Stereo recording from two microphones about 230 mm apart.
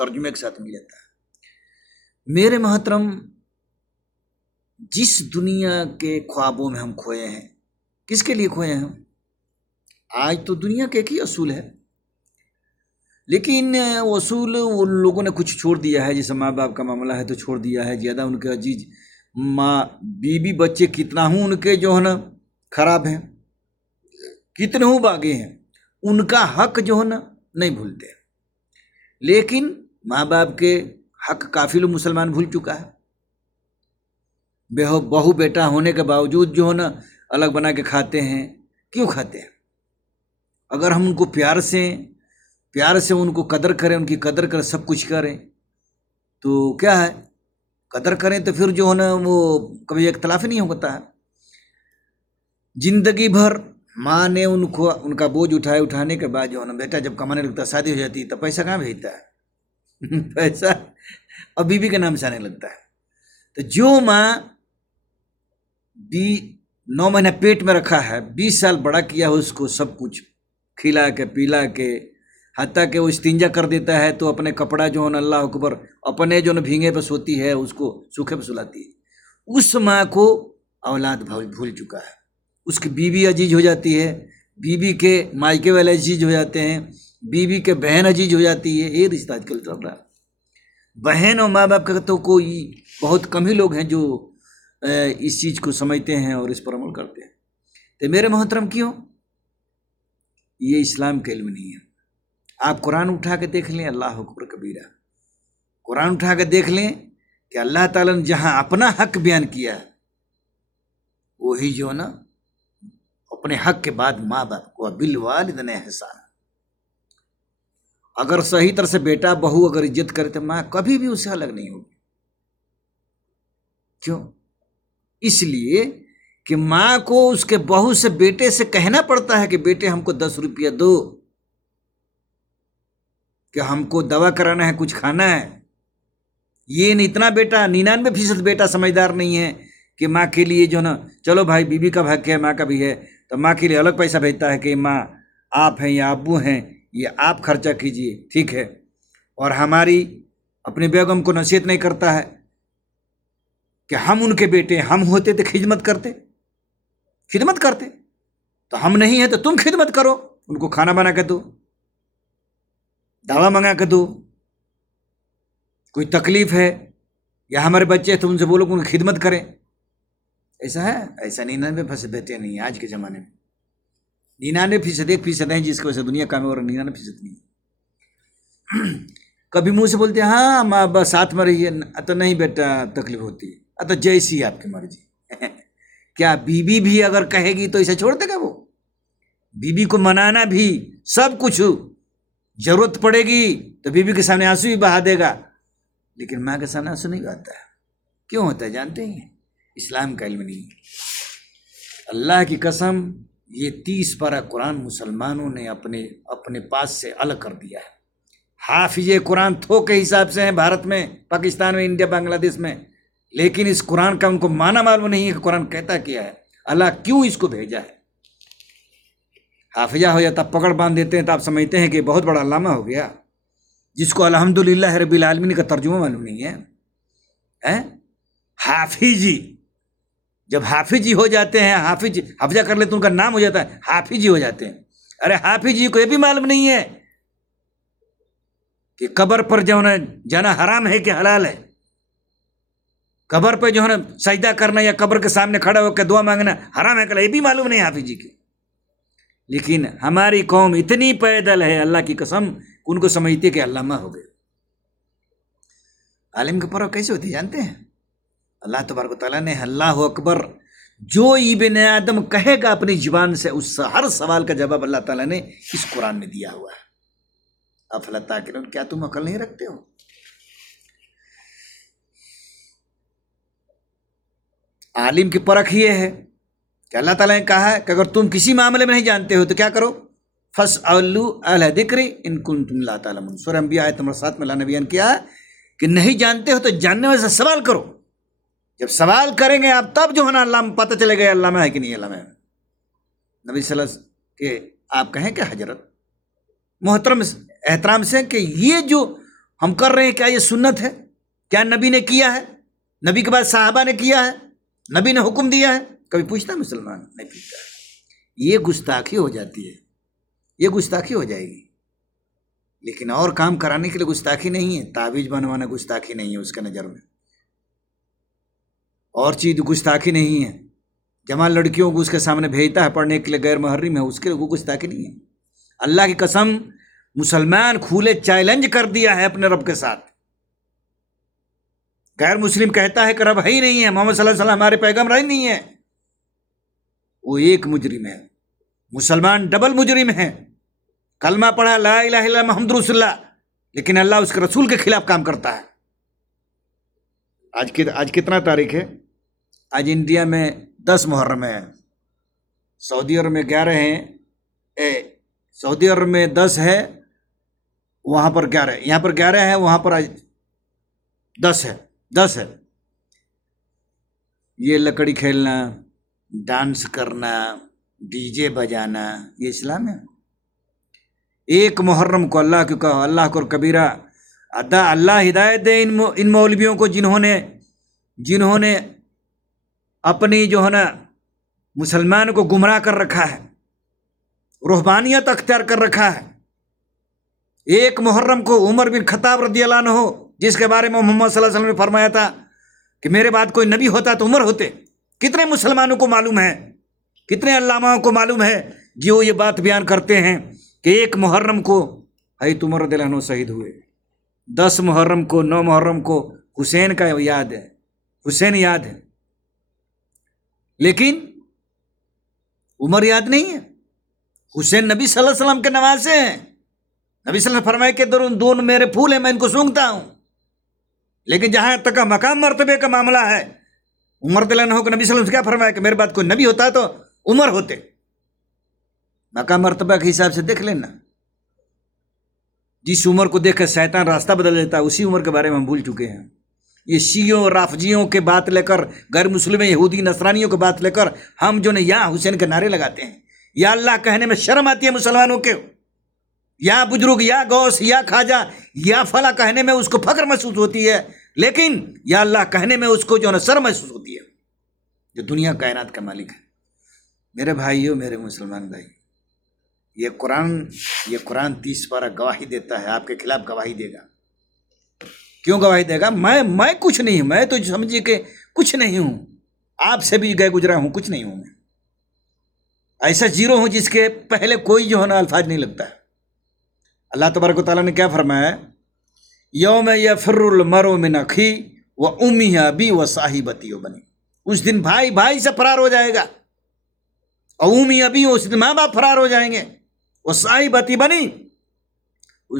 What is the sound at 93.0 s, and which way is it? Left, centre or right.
A man's voice, centre.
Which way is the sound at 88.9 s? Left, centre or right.
Centre.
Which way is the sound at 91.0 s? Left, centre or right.
Centre.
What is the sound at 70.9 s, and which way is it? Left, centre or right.
A man's voice, centre.